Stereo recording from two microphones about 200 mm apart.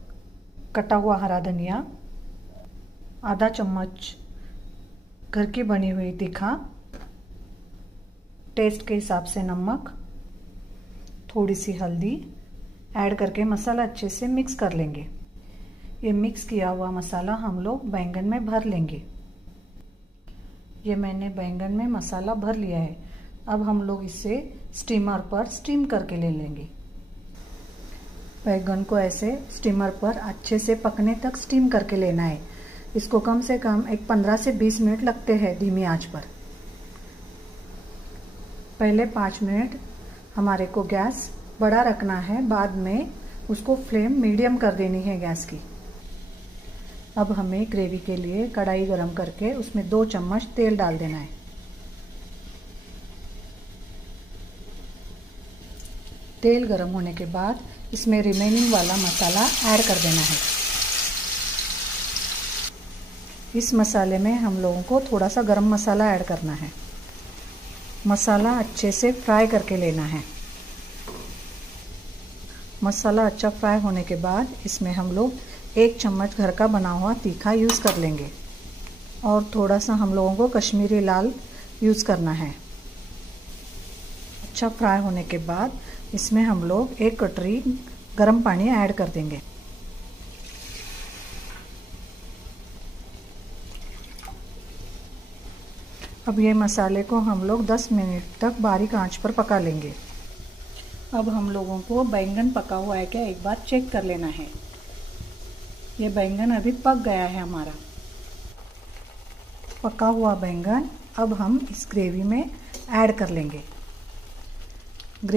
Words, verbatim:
कटा हुआ हरा धनिया, आधा चम्मच घर की बनी हुई तीखा, टेस्ट के हिसाब से नमक, थोड़ी सी हल्दी ऐड करके मसाला अच्छे से मिक्स कर लेंगे। ये मिक्स किया हुआ मसाला हम लोग बैंगन में भर लेंगे। ये मैंने बैंगन में मसाला भर लिया है। अब हम लोग इसे स्टीमर पर स्टीम करके ले लेंगे। बैंगन को ऐसे स्टीमर पर अच्छे से पकने तक स्टीम करके लेना है। इसको कम से कम एक पंद्रह से बीस मिनट लगते हैं धीमी आंच पर। पहले पाँच मिनट हमारे को गैस बड़ा रखना है, बाद में उसको फ्लेम मीडियम कर देनी है गैस की। अब हमें ग्रेवी के लिए कढ़ाई गरम करके उसमें दो चम्मच तेल डाल देना है। तेल गरम होने के बाद इसमें रिमेनिंग वाला मसाला ऐड कर देना है। इस मसाले में हम लोगों को थोड़ा सा गरम मसाला ऐड करना है। मसाला अच्छे से फ्राई करके लेना है। मसाला अच्छा फ्राई होने के बाद इसमें हम लोग एक चम्मच घर का बना हुआ तीखा यूज़ कर लेंगे और थोड़ा सा हम लोगों को कश्मीरी लाल यूज़ करना है। अच्छा फ्राई होने के बाद इसमें हम लोग एक कटोरी गर्म पानी ऐड कर देंगे। अब ये मसाले को हम लोग दस मिनट तक बारीक आंच पर पका लेंगे। अब हम लोगों को बैंगन पका हुआ है क्या एक बार चेक कर लेना है। ये बैंगन अभी पक गया है हमारा। पका हुआ बैंगन अब हम इस ग्रेवी में ऐड कर लेंगे।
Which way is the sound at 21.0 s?
5° right (ahead or behind).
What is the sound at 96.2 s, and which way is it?
A woman's voice, centre (ahead or behind).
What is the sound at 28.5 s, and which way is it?
A woman's voice, 5° right (ahead or behind).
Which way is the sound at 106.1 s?
10° right (ahead or behind).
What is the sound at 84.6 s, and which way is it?
A woman's voice, centre (ahead or behind).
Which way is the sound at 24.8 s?
15° right (ahead or behind).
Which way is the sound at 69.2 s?
Centre (ahead or behind).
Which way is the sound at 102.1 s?
10° right (ahead or behind).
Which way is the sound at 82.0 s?
5° right (ahead or behind).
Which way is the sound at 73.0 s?
5° right (ahead or behind).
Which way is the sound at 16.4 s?
5° right (ahead or behind).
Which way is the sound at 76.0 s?
Centre (ahead or behind).